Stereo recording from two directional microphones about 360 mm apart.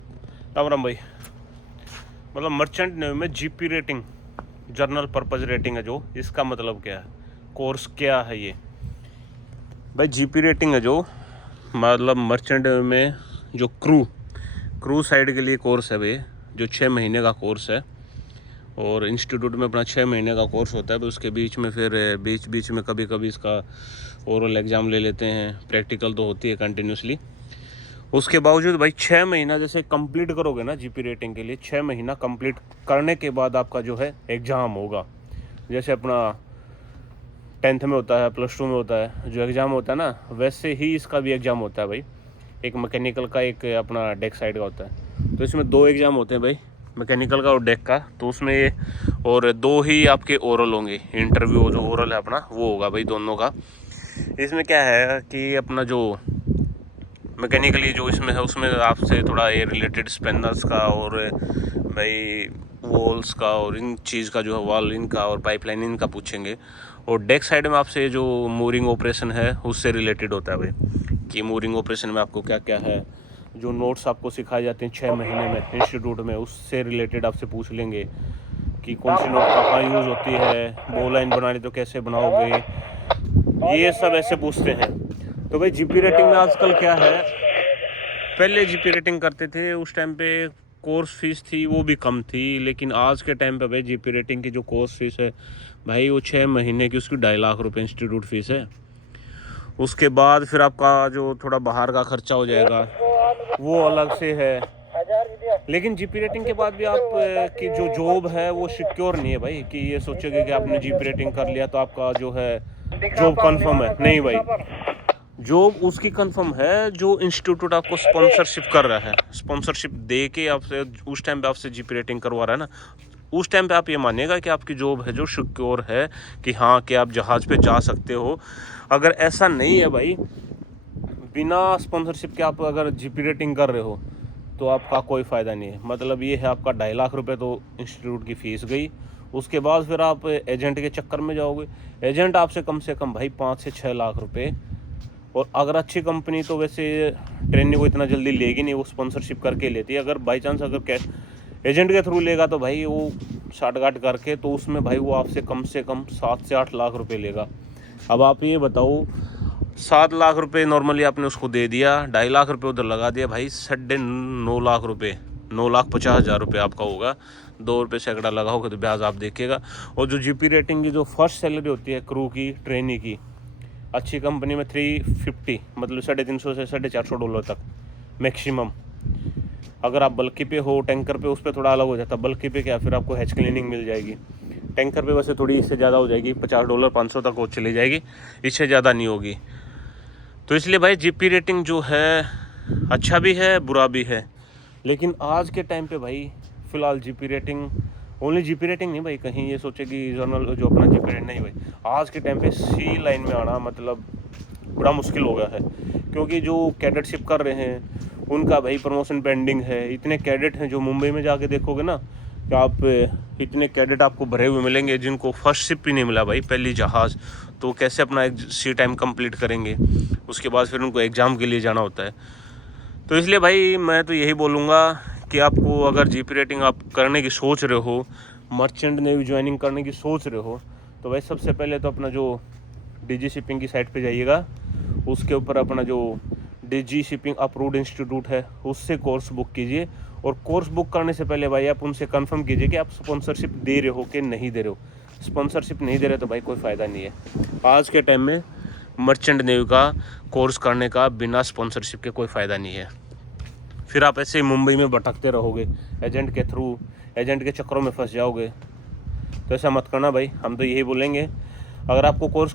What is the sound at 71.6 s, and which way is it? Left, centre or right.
Speech, centre.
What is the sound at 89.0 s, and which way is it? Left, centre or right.
Speech, centre.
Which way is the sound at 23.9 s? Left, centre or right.
Centre.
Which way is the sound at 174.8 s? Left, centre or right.
Right.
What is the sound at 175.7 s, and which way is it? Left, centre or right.
Speech, centre.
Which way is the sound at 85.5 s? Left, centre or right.
Centre.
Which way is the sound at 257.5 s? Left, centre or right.
Centre.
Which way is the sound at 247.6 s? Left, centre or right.
Left.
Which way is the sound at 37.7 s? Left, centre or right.
Centre.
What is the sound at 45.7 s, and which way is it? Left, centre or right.
Speech, left.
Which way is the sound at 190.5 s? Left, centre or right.
Centre.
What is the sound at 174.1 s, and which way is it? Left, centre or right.
Speech, centre.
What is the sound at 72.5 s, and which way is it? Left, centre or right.
Speech, centre.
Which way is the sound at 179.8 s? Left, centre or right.
Centre.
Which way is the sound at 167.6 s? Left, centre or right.
Centre.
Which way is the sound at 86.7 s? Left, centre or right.
Left.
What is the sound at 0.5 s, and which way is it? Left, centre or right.
Speech, centre.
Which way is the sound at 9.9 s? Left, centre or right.
Centre.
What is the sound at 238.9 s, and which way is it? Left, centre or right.
Speech, centre.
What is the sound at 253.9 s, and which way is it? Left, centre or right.
Speech, centre.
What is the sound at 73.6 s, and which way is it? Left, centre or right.
Speech, centre.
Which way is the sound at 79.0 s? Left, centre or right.
Centre.